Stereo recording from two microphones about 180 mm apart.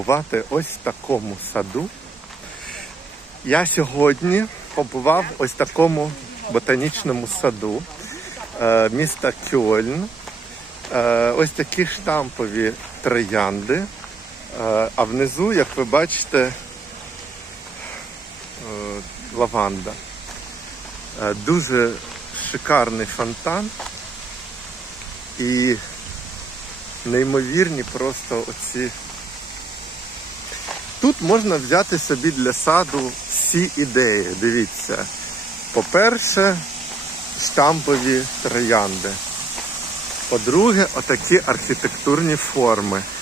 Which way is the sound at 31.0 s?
20° left (ahead or behind).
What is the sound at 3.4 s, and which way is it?
Speech, 10° left (ahead or behind).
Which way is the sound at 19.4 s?
10° left (ahead or behind).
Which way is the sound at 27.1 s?
15° left (ahead or behind).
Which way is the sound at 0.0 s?
15° left (ahead or behind).